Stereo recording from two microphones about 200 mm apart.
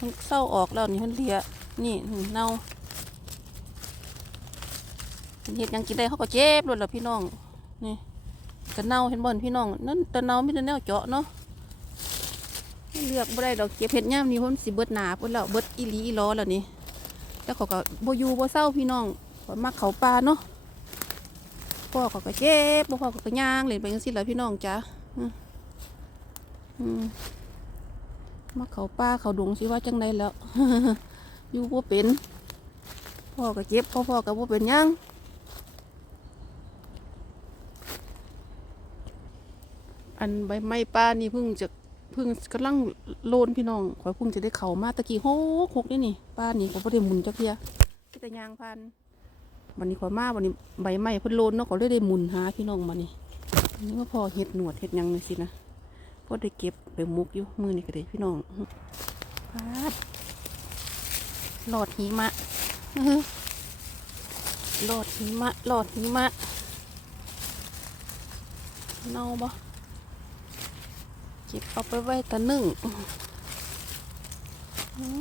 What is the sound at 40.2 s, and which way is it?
Speech, 5° left (ahead or behind).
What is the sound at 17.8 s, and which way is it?
Speech, 15° left (ahead or behind).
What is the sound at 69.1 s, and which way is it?
Speech, 10° right (ahead or behind).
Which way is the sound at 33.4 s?
10° left (ahead or behind).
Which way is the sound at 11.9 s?
25° left (ahead or behind).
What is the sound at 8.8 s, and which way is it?
Speech, 5° left (ahead or behind).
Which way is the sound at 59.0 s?
15° left (ahead or behind).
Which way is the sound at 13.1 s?
5° left (ahead or behind).